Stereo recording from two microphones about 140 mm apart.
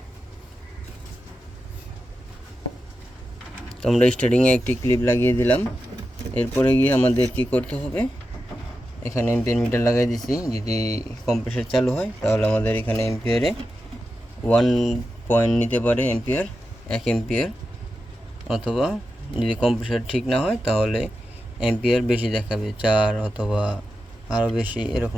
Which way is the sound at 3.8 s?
5° left (ahead or behind).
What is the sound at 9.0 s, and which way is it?
Speech, 20° left (ahead or behind).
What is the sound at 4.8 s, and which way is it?
Speech, 20° left (ahead or behind).